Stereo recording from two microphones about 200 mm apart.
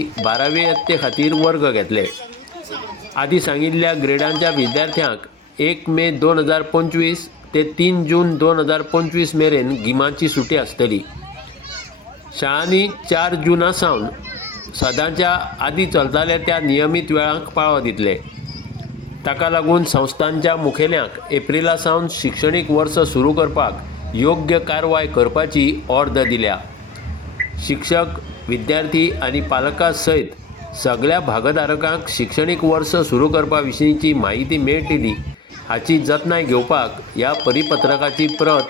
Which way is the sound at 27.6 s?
20° left (ahead or behind).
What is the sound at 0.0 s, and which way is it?
A man's voice, 20° left (ahead or behind).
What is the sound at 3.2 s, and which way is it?
A man's voice, 25° left (ahead or behind).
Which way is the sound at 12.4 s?
25° left (ahead or behind).